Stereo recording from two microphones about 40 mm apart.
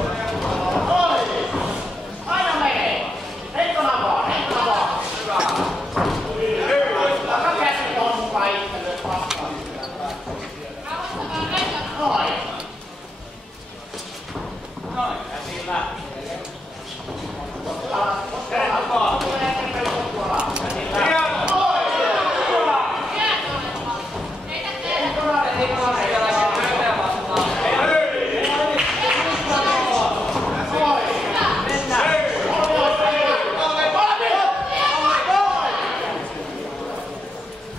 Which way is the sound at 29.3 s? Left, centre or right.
Centre.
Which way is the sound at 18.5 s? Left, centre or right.
Centre.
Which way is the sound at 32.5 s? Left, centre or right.
Centre.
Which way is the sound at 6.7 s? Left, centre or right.
Centre.